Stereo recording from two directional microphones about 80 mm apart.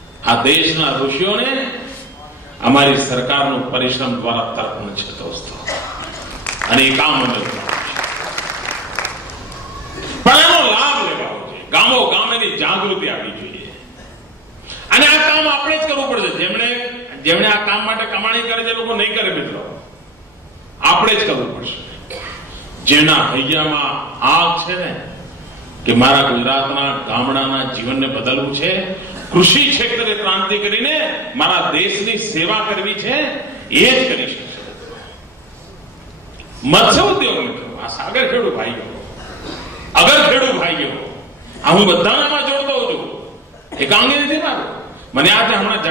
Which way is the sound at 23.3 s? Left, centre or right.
Right.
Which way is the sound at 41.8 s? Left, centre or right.
Right.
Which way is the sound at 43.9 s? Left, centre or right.
Right.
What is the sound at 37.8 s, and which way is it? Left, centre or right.
A man's voice, right.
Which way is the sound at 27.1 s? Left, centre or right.
Right.